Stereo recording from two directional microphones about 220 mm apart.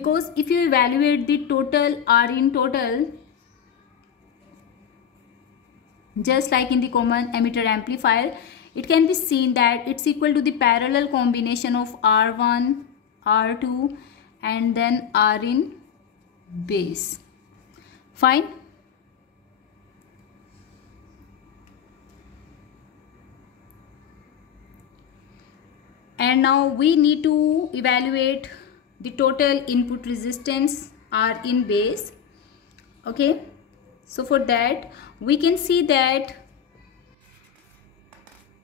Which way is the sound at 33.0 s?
45° left (ahead or behind).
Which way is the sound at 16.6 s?
50° left (ahead or behind).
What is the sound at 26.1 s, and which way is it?
A woman's voice, 50° left (ahead or behind).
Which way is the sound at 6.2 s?
50° left (ahead or behind).